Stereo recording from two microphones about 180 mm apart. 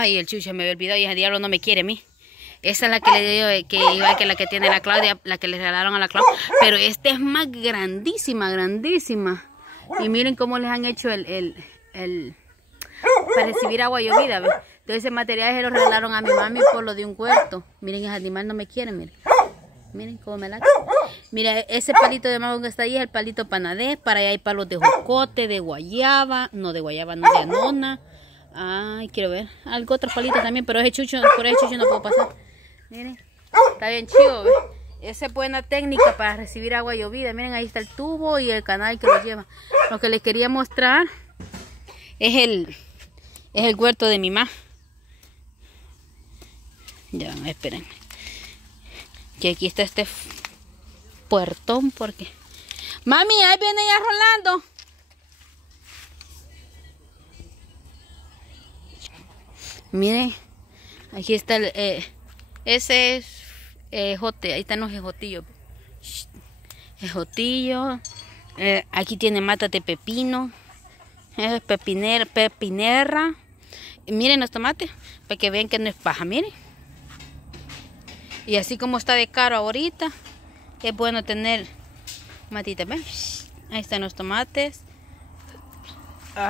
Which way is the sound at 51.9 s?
5° right (ahead or behind).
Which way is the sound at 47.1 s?
5° right (ahead or behind).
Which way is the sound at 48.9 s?
10° right (ahead or behind).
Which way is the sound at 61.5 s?
Centre (ahead or behind).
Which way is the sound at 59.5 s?
15° right (ahead or behind).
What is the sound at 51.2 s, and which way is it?
Speech, 25° right (ahead or behind).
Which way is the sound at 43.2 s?
20° right (ahead or behind).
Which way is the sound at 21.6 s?
25° right (ahead or behind).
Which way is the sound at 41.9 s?
Centre (ahead or behind).